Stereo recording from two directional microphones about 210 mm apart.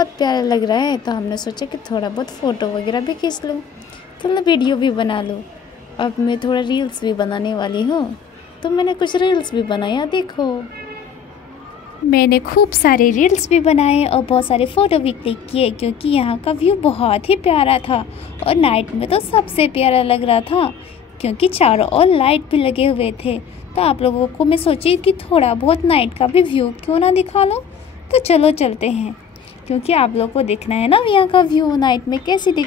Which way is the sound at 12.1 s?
45° left (ahead or behind).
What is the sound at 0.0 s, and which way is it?
A woman's voice, 20° left (ahead or behind).